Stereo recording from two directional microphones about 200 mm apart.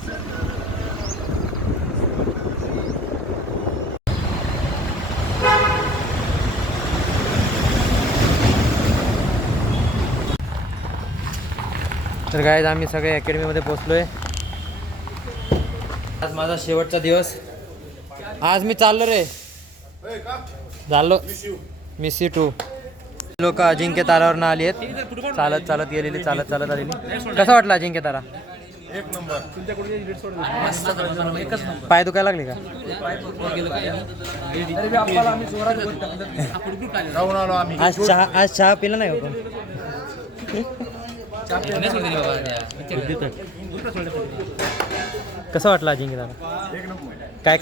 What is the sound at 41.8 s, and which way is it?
A man's voice, 35° right (ahead or behind).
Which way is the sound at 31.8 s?
15° left (ahead or behind).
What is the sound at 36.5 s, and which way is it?
Speech, 55° right (ahead or behind).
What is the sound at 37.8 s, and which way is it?
Speech, 30° left (ahead or behind).